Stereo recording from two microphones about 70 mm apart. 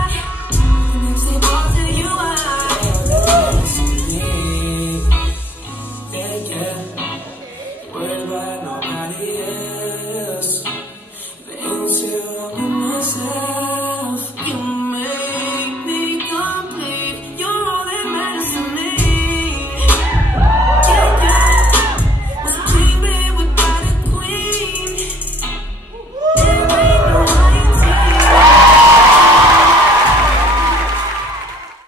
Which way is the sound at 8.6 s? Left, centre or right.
Left.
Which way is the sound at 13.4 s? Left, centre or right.
Left.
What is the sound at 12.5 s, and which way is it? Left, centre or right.
Music, left.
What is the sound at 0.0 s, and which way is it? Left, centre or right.
Music, left.